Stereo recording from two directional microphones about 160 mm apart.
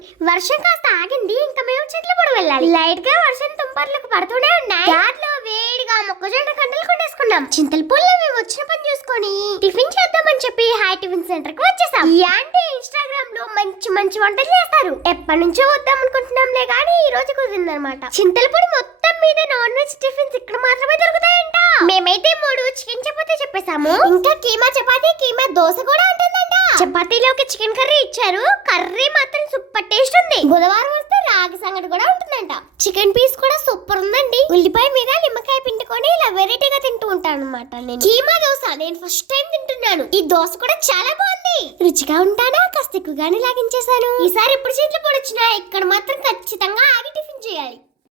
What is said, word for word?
వర్షం కాస్త ఆగింది, ఇంకా మేము చెట్ల పొడి వెళ్ళాలి. లైట్ గా వర్షం తుంపర్లకు పడుతూనే ఉన్నాయి. దాంట్లో వేడిగా మొక్కజొన్న కండలు కొనేసుకున్నాం. చింతలపూడిలో మేము వచ్చిన పని చూసుకొని టిఫిన్ చేద్దామని చెప్పి హై టిఫిన్ సెంటర్ కి వచ్చేసాం. ఈ ఆంటీ ఇన్స్టాగ్రామ్ లో మంచి మంచి వంటలు చేస్తారు. ఎప్పటి నుంచో వద్దాం అనుకుంటున్నాంలే గానీ ఈ రోజు కుదిరిందనమాట. చింతలపూడి మొత్తం మీద నాన్ వెజ్ టిఫిన్స్ ఇక్కడ మాత్రమే దొరుకుతాయంట. మేమైతే మూడు చికెన్ చపాతీ చెప్పేసాము. ఇంకా కీమా చపాతీ, కీమా దోశ కూడా ఉంటుందంట. చపాతీలోకి చికెన్ కర్రీ ఇచ్చారు. కర్రీ మాత్రం సూపర్ టేస్ట్ ఉంది. బుధవారం వస్తే రాగి సంగటి కూడా ఉంటుందంట. చికెన్ పీస్ కూడా సూపర్ ఉందండి. ఉల్లిపాయ మీద నిమ్మకాయ పిండుకొని ఇలా వెరైటీగా తింటూ ఉంటాను అనమాట. నేను కీమా దోశ నేను ఫస్ట్ టైం తింటున్నాను. ఈ దోశ కూడా చాలా బాగుంది. రుచిగా ఉంటానా కాస్త ఎక్కువగానే లాగించేశాను. ఈసారి ఎప్పుడు చెట్లు పొడొచ్చినా ఇక్కడ మాత్రం ఖచ్చితంగా ఆగి టిఫిన్ చేయాలి.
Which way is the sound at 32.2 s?
30° right (ahead or behind).